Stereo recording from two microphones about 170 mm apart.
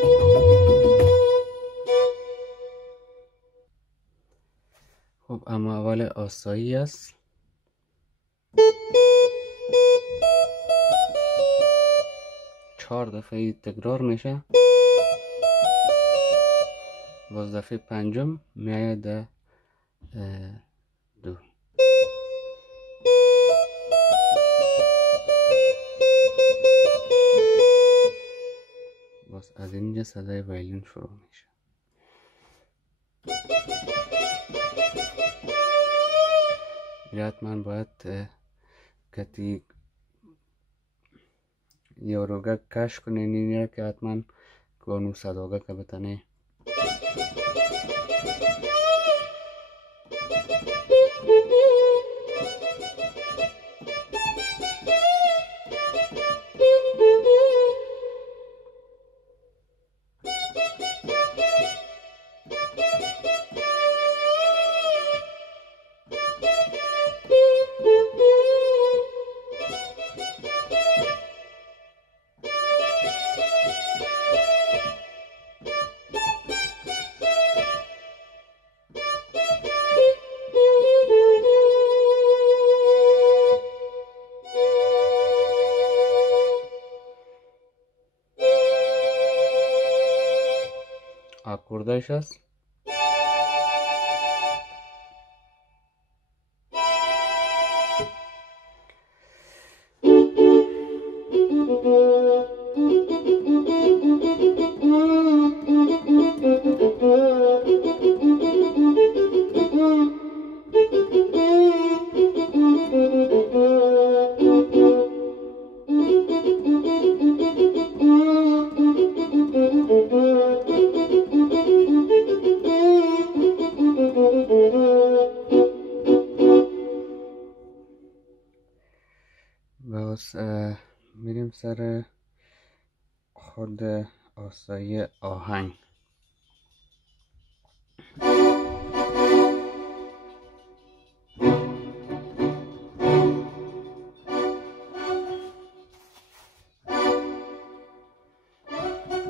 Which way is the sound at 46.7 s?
55° left (ahead or behind).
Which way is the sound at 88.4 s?
55° left (ahead or behind).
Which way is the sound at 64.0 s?
55° left (ahead or behind).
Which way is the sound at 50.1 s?
55° left (ahead or behind).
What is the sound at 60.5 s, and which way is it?
Music, 55° left (ahead or behind).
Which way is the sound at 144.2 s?
55° left (ahead or behind).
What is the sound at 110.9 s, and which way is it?
Music, 55° left (ahead or behind).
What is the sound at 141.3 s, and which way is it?
Music, 50° left (ahead or behind).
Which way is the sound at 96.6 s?
55° left (ahead or behind).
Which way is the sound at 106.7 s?
55° left (ahead or behind).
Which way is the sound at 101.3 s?
55° left (ahead or behind).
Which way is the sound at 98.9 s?
15° right (ahead or behind).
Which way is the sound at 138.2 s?
50° left (ahead or behind).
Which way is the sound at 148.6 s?
50° left (ahead or behind).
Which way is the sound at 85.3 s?
55° left (ahead or behind).